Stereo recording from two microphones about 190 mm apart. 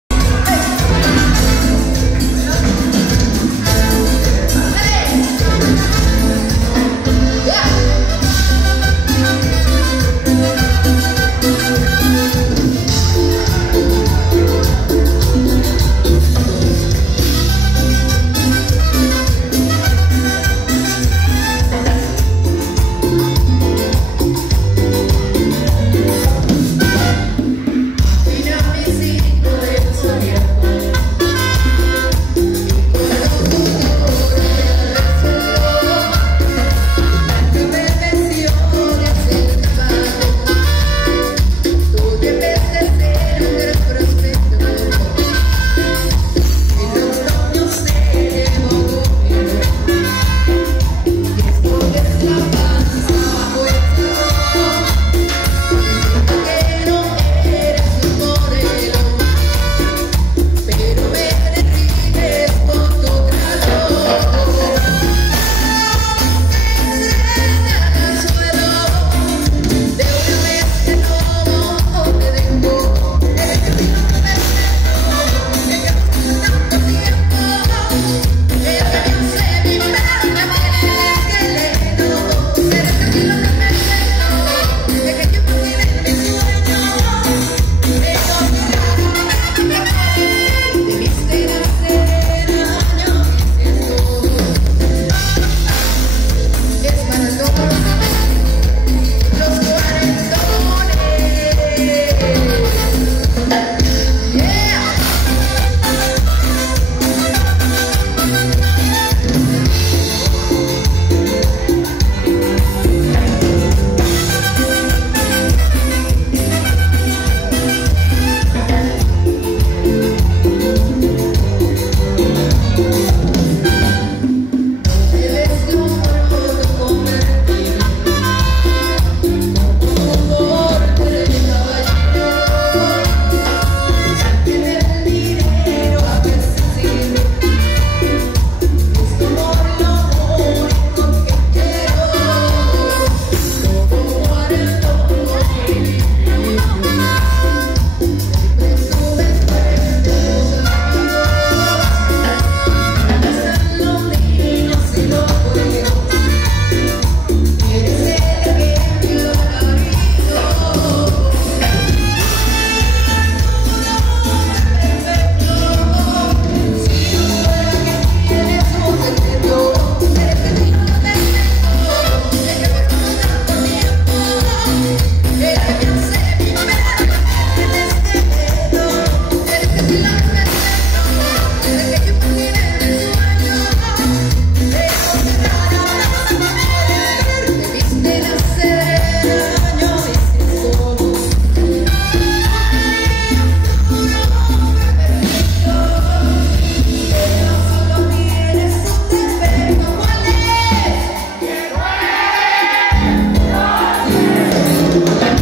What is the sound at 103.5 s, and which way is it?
Music, 55° left (ahead or behind).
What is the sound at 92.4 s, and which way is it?
Music, 60° left (ahead or behind).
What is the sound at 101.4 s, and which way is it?
Music, 50° left (ahead or behind).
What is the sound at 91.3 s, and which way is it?
Music, 45° left (ahead or behind).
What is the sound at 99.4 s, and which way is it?
Music, 55° left (ahead or behind).